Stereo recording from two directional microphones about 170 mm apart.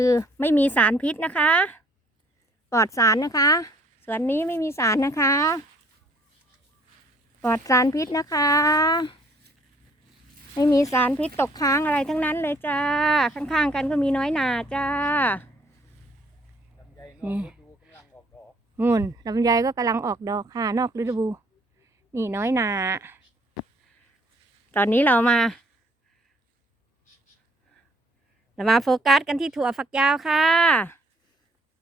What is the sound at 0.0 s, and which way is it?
Speech, 20° left (ahead or behind).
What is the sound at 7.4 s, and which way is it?
Speech, 15° left (ahead or behind).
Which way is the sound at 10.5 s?
20° left (ahead or behind).